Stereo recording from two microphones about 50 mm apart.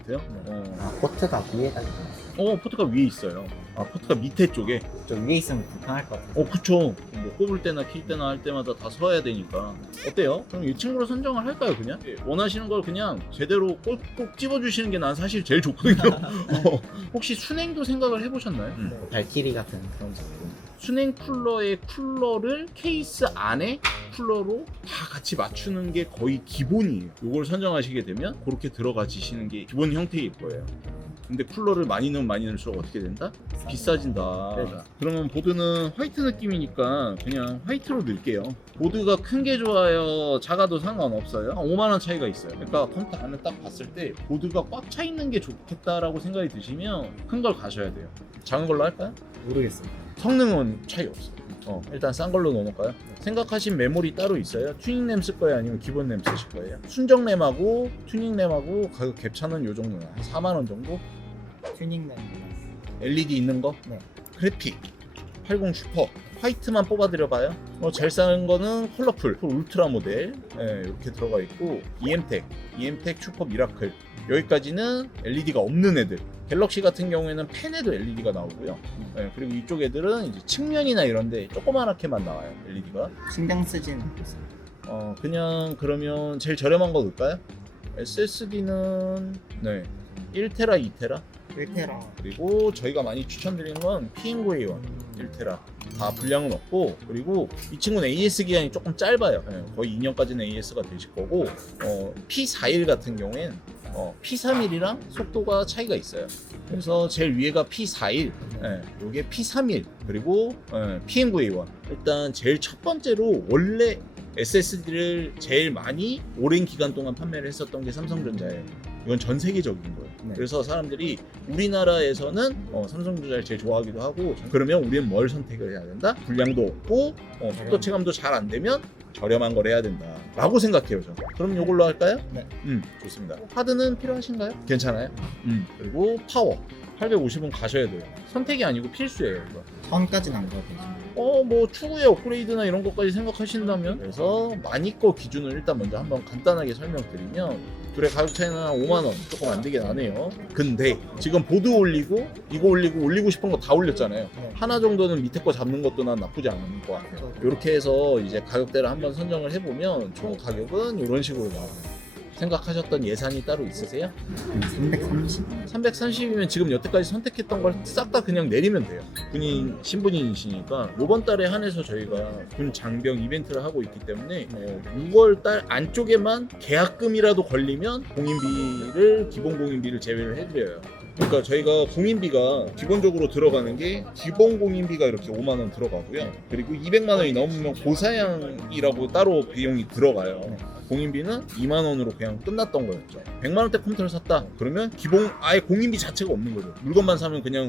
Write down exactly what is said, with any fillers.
어. 아, 포트가 위에다 있어요. 어, 포트가 위에 있어요. 아, 포트가 밑에 쪽에. 저 위에 있으면 불편할 것 같아요. 어, 그쵸. 뭐 꼽을 때나 킬 때나 할 때마다 다 서야 되니까. 어때요? 그럼 이 친구로 선정을 할까요, 그냥? 원하시는 걸 그냥 제대로 꼭꼭 집어주시는 게 난 사실 제일 좋거든요. 어, 혹시 순행도 생각을 해보셨나요? 음. 네, 발키리 같은 그런 제품. 순행 쿨러의 쿨러를 케이스 안에 쿨러로 다 같이 맞추는 게 거의 기본이에요. 이걸 선정하시게 되면 그렇게 들어가지시는 게 기본 형태일 거예요. 근데 쿨러를 많이 넣으면 많이 넣을수록 어떻게 된다? 비싸진다. 네. 그러면 보드는 화이트 느낌이니까 그냥 화이트로 넣을게요. 보드가 큰 게 좋아요? 작아도 상관없어요? 한 오만 원 차이가 있어요. 그러니까 컴퓨터 안에 딱 봤을 때 보드가 꽉 차 있는 게 좋겠다라고 생각이 드시면 큰 걸 가셔야 돼요. 작은 걸로 할까요? 모르겠어요. 성능은 차이 없어요. 어, 일단 싼 걸로 넣어놓을까요? 네. 생각하신 메모리 따로 있어요? 튜닝 램 쓸 거예요? 아니면 기본 램 쓰실 거예요? 순정 램하고 튜닝 램하고 가격 갭 차는 요 정도예요. 한 사만 원 정도? 튜닝 램 엘이디 있는 거? 네. 그래픽 팔십 슈퍼 화이트만 뽑아드려봐요. 어, 제일 싼 거는 컬러풀 울트라 모델 네, 이렇게 들어가 있고 이엠텍, 이엠텍 슈퍼 미라클 여기까지는 엘이디가 없는 애들. 갤럭시 같은 경우에는 펜에도 엘이디가 나오고요. 네, 그리고 이쪽 애들은 이제 측면이나 이런데 조그맣게만 나와요. 엘이디가. 신경 쓰진 않겠어요. 어, 그냥 그러면 제일 저렴한 거 넣을까요? 에스에스디는 네 일 테라, 이 테라. 일 테라. 그리고 저희가 많이 추천드리는 건 피엔고에이원 일 테라. 다 분량은 없고, 그리고 이 친구는 에이에스 기간이 조금 짧아요. 네, 거의 이 년까지는 에이에스가 되실 거고, 어, 피 사십일 같은 경우엔 어, 피 삼십일이랑 속도가 차이가 있어요. 그래서 제일 위에가 피 사십일, 네, 요게 피 삼십일, 그리고 네, 피엔고에이원. 일단 제일 첫 번째로 원래 에스에스디를 제일 많이 오랜 기간 동안 판매를 했었던 게 삼성전자예요. 이건 전 세계적인 거예요. 네. 그래서 사람들이 우리나라에서는 어, 삼성전자를 제일 좋아하기도 하고, 그러면 우리는 뭘 선택을 해야 된다? 분량도 없고 어, 속도 체감도 잘 안 되면 저렴한 걸 해야 된다 라고 생각해요. 저는. 그럼 이걸로 할까요? 네. 음, 좋습니다. 하드는 필요하신가요? 괜찮아요? 음. 그리고 파워 팔백오십은 가셔야 돼요. 선택이 아니고 필수예요. 이거. 천까지는 안 가도 되죠. 어, 뭐 추후에 업그레이드나 이런 것까지 생각하신다면, 그래서 많이 거 기준을 일단 먼저 한번 간단하게 설명드리면 둘의 가격 차이는 한 오만 원 조금 안 되게 나네요. 근데 지금 보드 올리고 이거 올리고 올리고 싶은 거 다 올렸잖아요. 하나 정도는 밑에 거 잡는 것도 난 나쁘지 않은 것 같아요. 이렇게 해서 이제 가격대를 한번 선정을 해보면 총 가격은 이런 식으로 나와요. 생각하셨던 예산이 따로 있으세요? 삼백삼십. 삼백삼십이면 지금 여태까지 선택했던 걸 싹 다 그냥 내리면 돼요. 군인, 신분인이시니까 이번 달에 한해서 저희가 군 장병 이벤트를 하고 있기 때문에 어, 유월 달 안쪽에만 계약금이라도 걸리면 공인비를, 기본 공인비를 제외를 해드려요. 그러니까 저희가 공인비가 기본적으로 들어가는 게 기본 공인비가 이렇게 오만 원 들어가고요. 그리고 이백만 원이 넘으면 고사양이라고 따로 비용이 들어가요. 공인비는 이만 원으로 그냥 끝났던 거였죠. 백만 원대 컴퓨터를 샀다 그러면 기본 아예 공인비 자체가 없는 거죠. 물건만 사면 그냥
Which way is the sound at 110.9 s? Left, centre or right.
Centre.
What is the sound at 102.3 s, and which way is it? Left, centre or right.
Speech, centre.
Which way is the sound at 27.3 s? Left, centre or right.
Centre.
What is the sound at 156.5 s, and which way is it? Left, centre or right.
Speech, left.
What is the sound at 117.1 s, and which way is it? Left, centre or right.
Speech, left.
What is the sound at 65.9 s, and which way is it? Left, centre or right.
Speech, centre.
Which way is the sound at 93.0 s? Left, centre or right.
Centre.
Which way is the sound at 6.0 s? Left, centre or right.
Left.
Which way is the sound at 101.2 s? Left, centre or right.
Left.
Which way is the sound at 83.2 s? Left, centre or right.
Right.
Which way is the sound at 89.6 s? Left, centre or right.
Centre.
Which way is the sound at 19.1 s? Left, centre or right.
Left.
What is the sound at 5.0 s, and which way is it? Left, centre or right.
Speech, left.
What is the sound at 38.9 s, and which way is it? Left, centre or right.
Speech, centre.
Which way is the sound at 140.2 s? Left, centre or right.
Right.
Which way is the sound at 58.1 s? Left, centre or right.
Centre.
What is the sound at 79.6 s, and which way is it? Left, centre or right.
Speech, centre.